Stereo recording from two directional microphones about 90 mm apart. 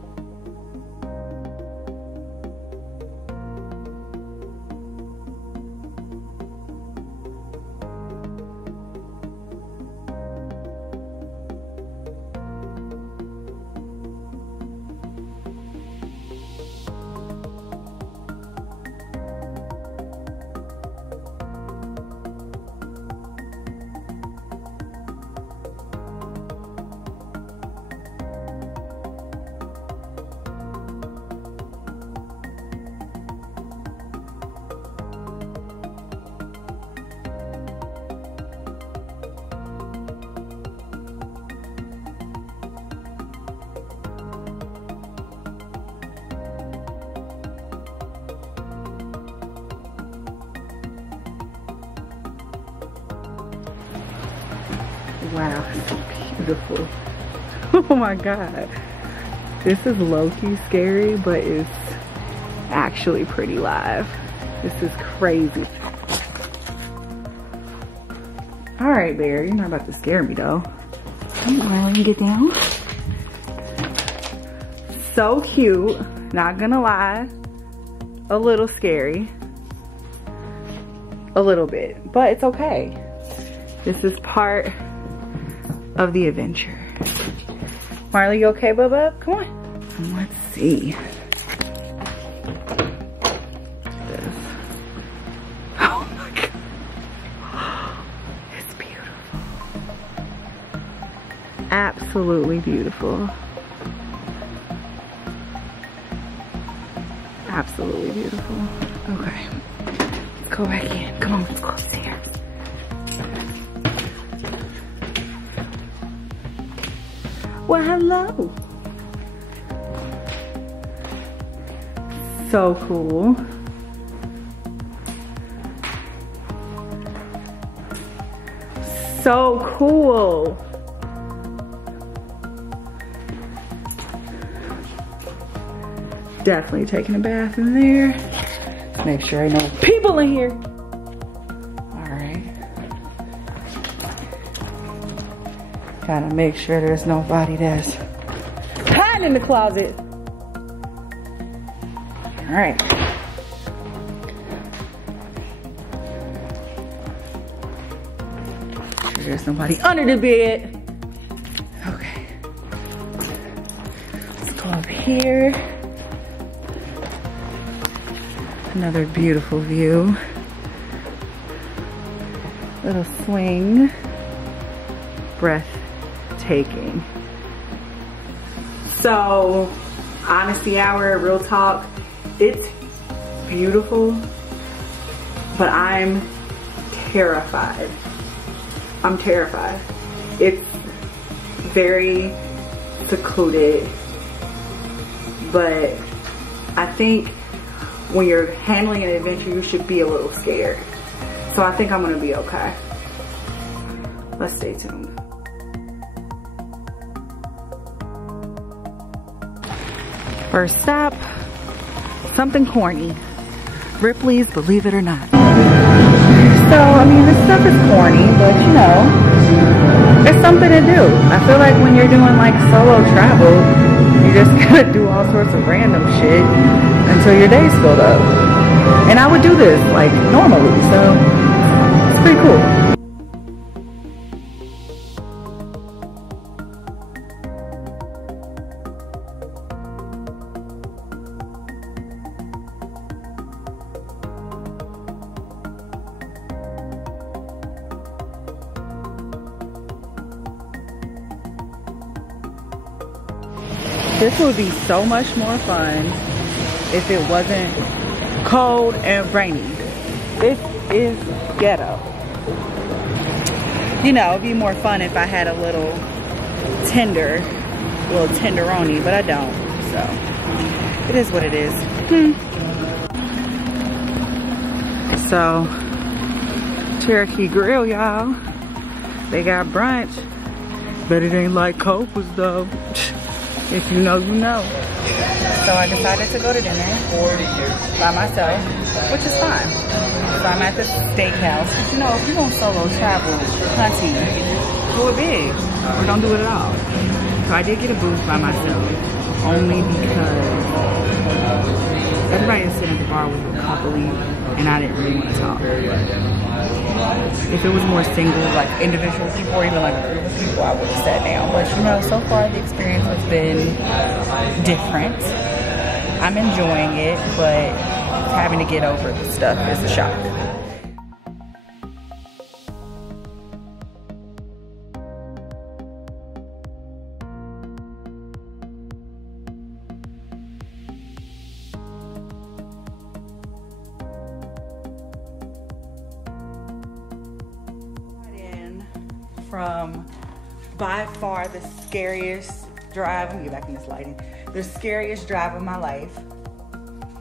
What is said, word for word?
Wow, so beautiful. Oh my god. This is low-key scary, but it's actually pretty live. This is crazy. Alright, Bear, you're not about to scare me though. Alright, we can get down. So cute, not gonna lie. A little scary. A little bit, but it's okay. This is part of the adventure. Marley, you okay, Bubba? Come on. Let's see. This. Oh my god. It's beautiful. Absolutely beautiful. Absolutely beautiful. Okay. Let's go back in. Come on, let's go upstairs. Well, hello. So cool. So cool. Definitely taking a bath in there. Make sure I know people in here. Gotta make sure there's nobody that's hiding in the closet. All right. Make sure there's nobody under the bed. Okay. Let's go up here. Another beautiful view. Little swing. Breath. Taking. So, honesty hour, real talk, it's beautiful, but I'm terrified. I'm terrified. It's very secluded, but I think when you're handling an adventure, you should be a little scared. So I think I'm gonna be okay. Let's stay tuned. First stop, something corny. Ripley's Believe It or Not. So, I mean, this stuff is corny, but you know, it's something to do. I feel like when you're doing like solo travel, you just gotta do all sorts of random shit until your day's filled up. And I would do this like normally, so it's pretty cool. This would be so much more fun if it wasn't cold and rainy. This is ghetto. You know, it'd be more fun if I had a little tender, a little tenderoni, but I don't. So, it is what it is. Hmm. So, Cherokee Grill, y'all. They got brunch, but it ain't like Copa's though. If you know, you know. So I decided to go to dinner by myself, which is fine. So I'm at this steakhouse. But you know, if you're gonna solo travel hunting, do it big or don't do it at all. So I did get a booth by myself, only because everybody was sitting at the bar with a couple and I didn't really want to talk. If it was more single, like individual people or even like a group of people, I would have sat down. But you know, so far the experience has been different. I'm enjoying it, but having to get over the stuff is a shock. From by far the scariest drive, let me get back in this lighting, the scariest drive of my life.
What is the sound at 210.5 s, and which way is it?
Speech, 15° left (ahead or behind).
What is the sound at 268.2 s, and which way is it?
Speech, 20° right (ahead or behind).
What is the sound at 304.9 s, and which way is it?
Speech, 20° right (ahead or behind).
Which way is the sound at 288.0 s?
20° left (ahead or behind).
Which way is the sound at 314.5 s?
20° left (ahead or behind).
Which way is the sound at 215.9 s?
20° left (ahead or behind).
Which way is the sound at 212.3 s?
20° left (ahead or behind).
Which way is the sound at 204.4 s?
25° left (ahead or behind).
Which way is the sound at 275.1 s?
15° left (ahead or behind).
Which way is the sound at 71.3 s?
20° left (ahead or behind).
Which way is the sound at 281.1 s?
20° left (ahead or behind).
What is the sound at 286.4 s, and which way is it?
Speech, 20° left (ahead or behind).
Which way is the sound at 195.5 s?
20° left (ahead or behind).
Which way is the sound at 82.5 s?
15° right (ahead or behind).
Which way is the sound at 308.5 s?
20° left (ahead or behind).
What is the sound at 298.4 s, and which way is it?
Speech, 20° right (ahead or behind).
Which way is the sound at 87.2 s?
20° left (ahead or behind).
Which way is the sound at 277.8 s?
15° left (ahead or behind).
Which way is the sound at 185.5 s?
25° left (ahead or behind).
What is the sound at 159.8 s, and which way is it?
A man's voice, 10° right (ahead or behind).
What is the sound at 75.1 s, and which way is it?
Speech, 25° left (ahead or behind).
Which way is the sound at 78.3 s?
20° left (ahead or behind).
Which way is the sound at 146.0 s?
20° right (ahead or behind).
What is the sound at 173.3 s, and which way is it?
Speech, 10° left (ahead or behind).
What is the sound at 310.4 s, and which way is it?
A woman's voice, 20° left (ahead or behind).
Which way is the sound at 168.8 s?
5° left (ahead or behind).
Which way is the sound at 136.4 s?
20° left (ahead or behind).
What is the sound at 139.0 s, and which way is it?
Speech, 20° right (ahead or behind).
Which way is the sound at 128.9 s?
Centre (ahead or behind).